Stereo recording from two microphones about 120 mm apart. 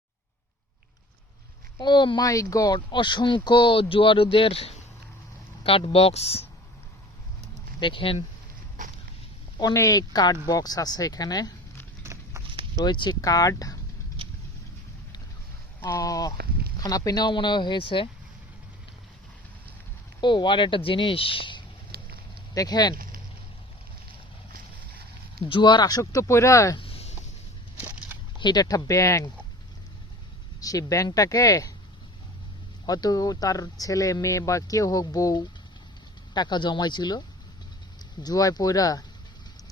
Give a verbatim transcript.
ও মাই god, অসংখ্য জুয়ারুদের কাঠ box দেখেন, অনেক কাঠ বক্স আছে এখানে, রয়েছে কাঠ, খানা পিনাও মনে হয়েছে। ও আর একটা জিনিস দেখেন, জুয়ার আসক্ত পয়রা এটা একটা ব্যাংক, সেই ব্যাংকটাকে হয়তো তার ছেলে মেয়ে বা কেউ হোক বউ টাকা জমাইছিল, জুয়ায় পয়রা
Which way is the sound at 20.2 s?
40° left (ahead or behind).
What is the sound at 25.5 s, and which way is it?
Speech, 40° left (ahead or behind).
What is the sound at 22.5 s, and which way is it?
Speech, 30° left (ahead or behind).